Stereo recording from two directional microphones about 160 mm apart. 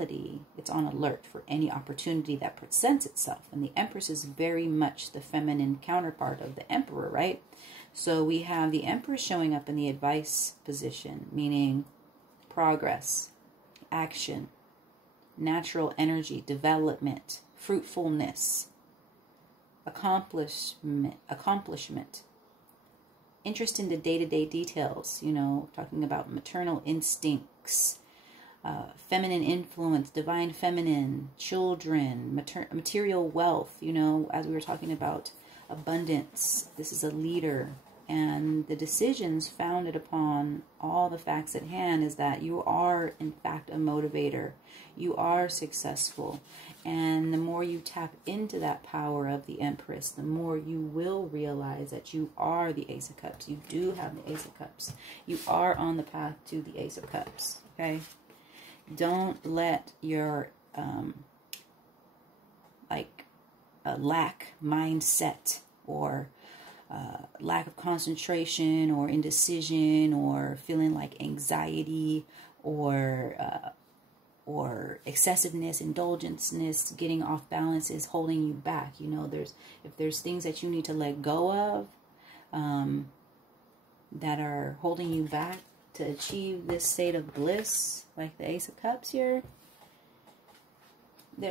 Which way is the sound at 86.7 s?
50° right (ahead or behind).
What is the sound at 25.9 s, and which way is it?
Speech, 40° right (ahead or behind).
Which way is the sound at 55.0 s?
45° right (ahead or behind).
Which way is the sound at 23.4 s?
35° right (ahead or behind).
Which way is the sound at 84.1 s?
40° right (ahead or behind).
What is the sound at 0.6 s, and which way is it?
Speech, 35° right (ahead or behind).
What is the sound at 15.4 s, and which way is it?
Speech, 40° right (ahead or behind).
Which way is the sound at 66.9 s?
40° right (ahead or behind).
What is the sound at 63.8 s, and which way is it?
Speech, 40° right (ahead or behind).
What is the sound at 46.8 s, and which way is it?
Speech, 40° right (ahead or behind).